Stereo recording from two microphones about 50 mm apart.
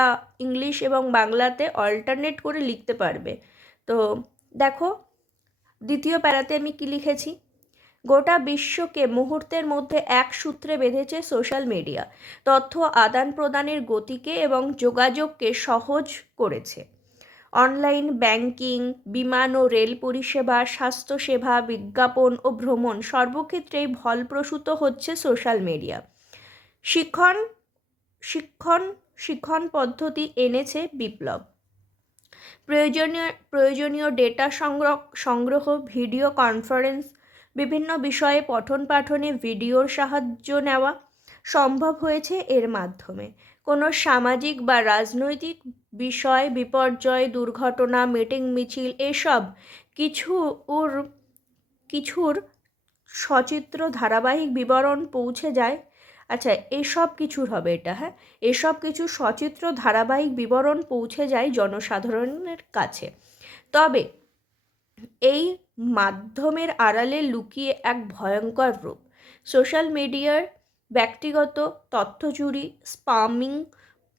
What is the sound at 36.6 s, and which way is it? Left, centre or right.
A woman's voice, right.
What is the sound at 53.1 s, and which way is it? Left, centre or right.
A woman's voice, right.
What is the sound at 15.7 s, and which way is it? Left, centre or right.
Speech, right.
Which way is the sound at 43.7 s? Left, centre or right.
Right.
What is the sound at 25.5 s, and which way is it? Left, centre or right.
A woman's voice, right.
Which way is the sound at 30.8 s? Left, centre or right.
Right.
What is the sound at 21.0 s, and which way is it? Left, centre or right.
Speech, right.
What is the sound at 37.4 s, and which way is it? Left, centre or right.
A woman's voice, right.